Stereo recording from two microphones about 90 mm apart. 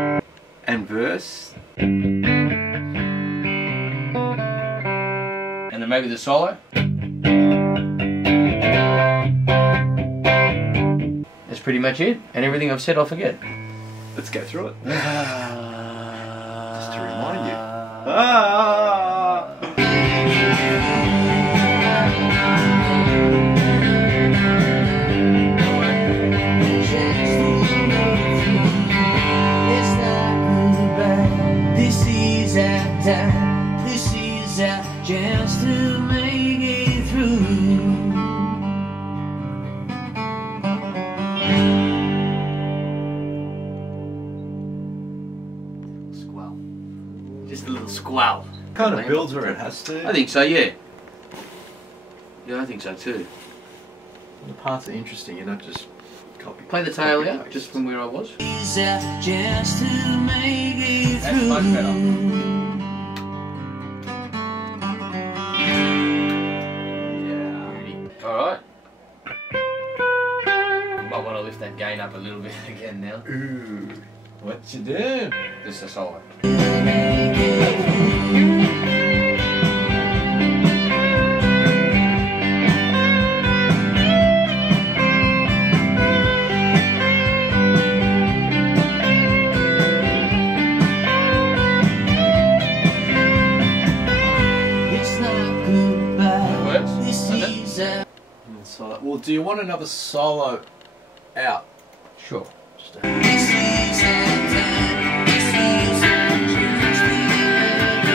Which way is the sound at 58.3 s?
30° right (ahead or behind).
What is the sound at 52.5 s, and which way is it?
Speech, centre (ahead or behind).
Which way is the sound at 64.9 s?
30° right (ahead or behind).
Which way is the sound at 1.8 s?
35° right (ahead or behind).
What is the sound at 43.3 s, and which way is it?
Music, 35° right (ahead or behind).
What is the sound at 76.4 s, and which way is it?
Music, 35° right (ahead or behind).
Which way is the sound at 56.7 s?
5° left (ahead or behind).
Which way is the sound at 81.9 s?
40° right (ahead or behind).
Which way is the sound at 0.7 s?
5° right (ahead or behind).